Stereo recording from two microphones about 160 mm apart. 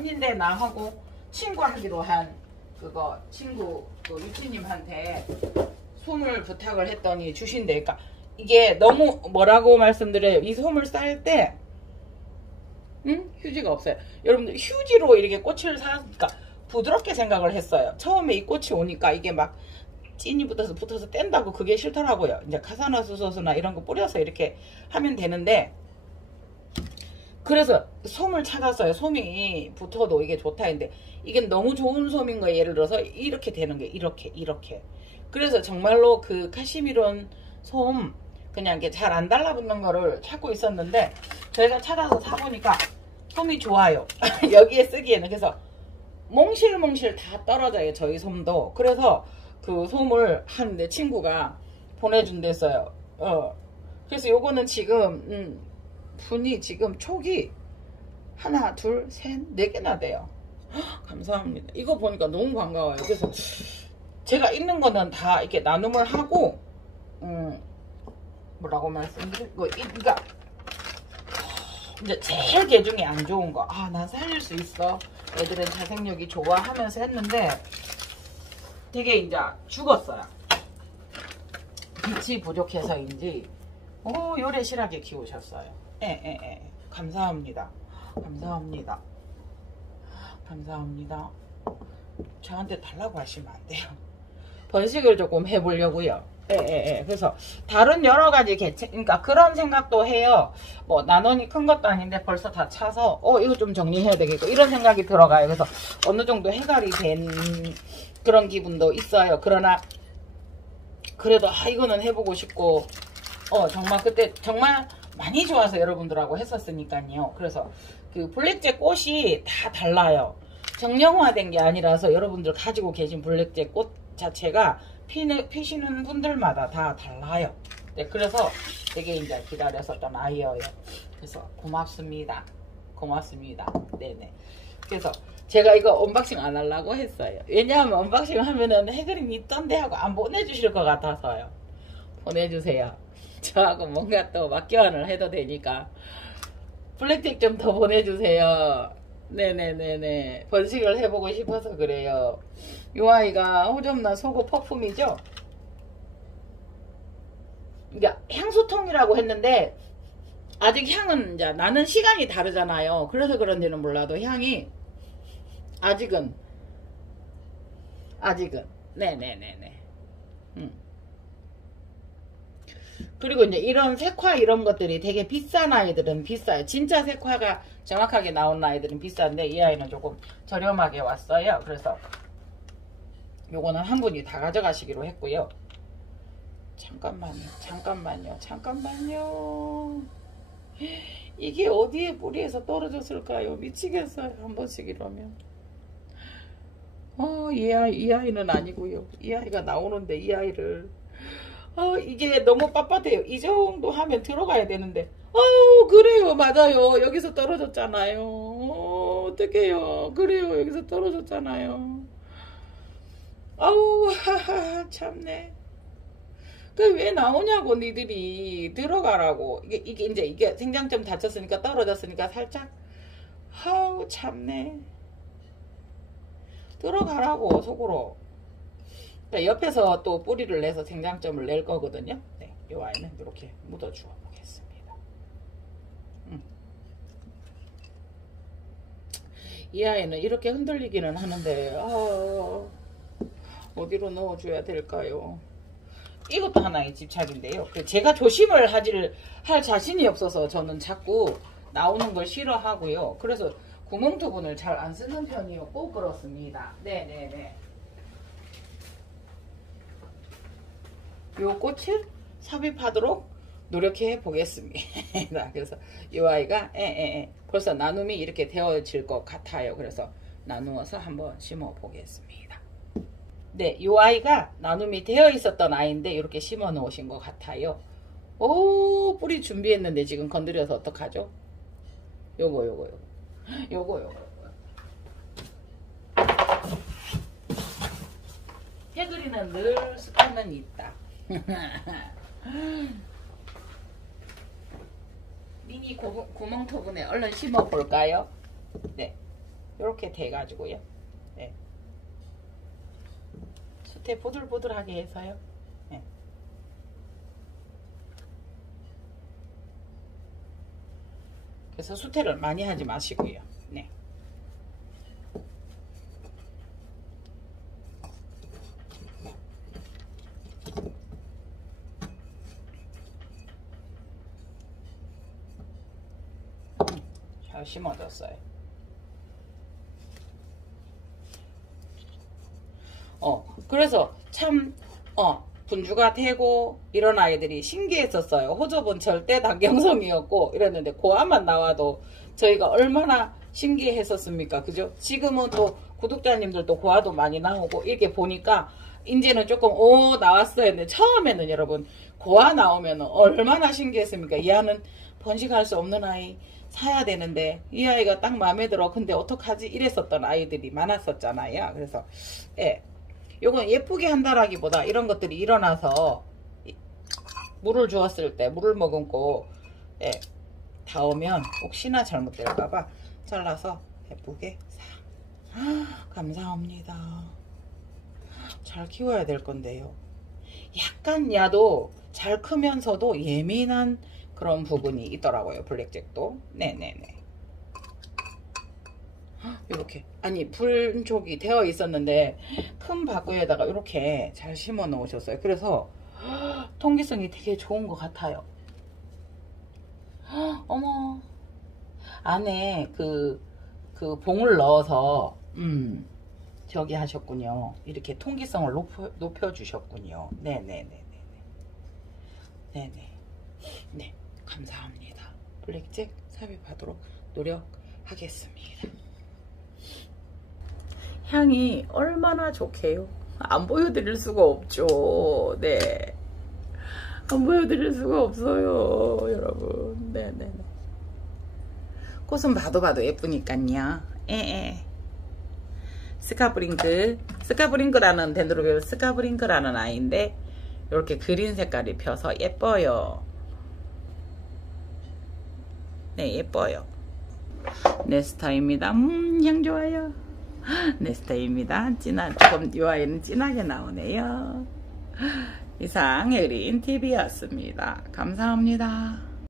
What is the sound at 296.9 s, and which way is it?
Speech, 90° right.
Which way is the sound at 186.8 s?
55° right (ahead or behind).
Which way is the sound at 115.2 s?
40° right (ahead or behind).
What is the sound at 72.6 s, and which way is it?
Speech, 40° right (ahead or behind).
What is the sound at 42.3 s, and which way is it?
Speech, 10° right (ahead or behind).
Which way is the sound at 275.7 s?
50° right (ahead or behind).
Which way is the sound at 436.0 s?
10° left (ahead or behind).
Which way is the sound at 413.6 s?
45° right (ahead or behind).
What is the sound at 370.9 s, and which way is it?
Speech, 45° right (ahead or behind).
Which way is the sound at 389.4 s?
60° right (ahead or behind).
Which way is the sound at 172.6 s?
50° right (ahead or behind).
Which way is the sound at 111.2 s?
55° right (ahead or behind).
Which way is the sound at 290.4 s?
65° right (ahead or behind).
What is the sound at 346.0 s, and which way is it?
A woman's voice, 50° right (ahead or behind).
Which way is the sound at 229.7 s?
50° right (ahead or behind).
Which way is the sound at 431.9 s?
15° left (ahead or behind).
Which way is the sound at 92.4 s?
40° right (ahead or behind).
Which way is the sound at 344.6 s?
55° right (ahead or behind).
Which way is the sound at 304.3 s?
45° right (ahead or behind).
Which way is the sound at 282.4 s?
55° right (ahead or behind).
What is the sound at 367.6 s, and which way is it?
Speech, 45° right (ahead or behind).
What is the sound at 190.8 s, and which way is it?
A woman's voice, 50° right (ahead or behind).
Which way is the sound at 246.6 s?
40° right (ahead or behind).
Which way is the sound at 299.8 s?
55° right (ahead or behind).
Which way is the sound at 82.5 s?
25° right (ahead or behind).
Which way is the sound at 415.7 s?
60° right (ahead or behind).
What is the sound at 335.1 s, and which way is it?
Speech, 55° right (ahead or behind).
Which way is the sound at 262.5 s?
50° right (ahead or behind).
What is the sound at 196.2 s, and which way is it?
Gasp, 55° right (ahead or behind).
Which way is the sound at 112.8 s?
20° right (ahead or behind).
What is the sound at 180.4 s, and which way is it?
Speech, 25° right (ahead or behind).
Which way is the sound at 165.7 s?
55° right (ahead or behind).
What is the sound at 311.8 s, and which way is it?
Speech, 45° right (ahead or behind).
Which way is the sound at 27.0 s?
50° right (ahead or behind).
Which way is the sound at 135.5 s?
55° right (ahead or behind).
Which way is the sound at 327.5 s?
45° right (ahead or behind).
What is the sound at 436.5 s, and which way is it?
Speech, 15° left (ahead or behind).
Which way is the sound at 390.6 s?
50° right (ahead or behind).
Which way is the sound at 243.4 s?
55° right (ahead or behind).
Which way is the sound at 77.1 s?
15° right (ahead or behind).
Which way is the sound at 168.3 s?
55° right (ahead or behind).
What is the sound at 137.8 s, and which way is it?
A woman's voice, 55° right (ahead or behind).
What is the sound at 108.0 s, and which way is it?
Speech, 50° right (ahead or behind).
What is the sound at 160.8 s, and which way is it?
A woman's voice, 60° right (ahead or behind).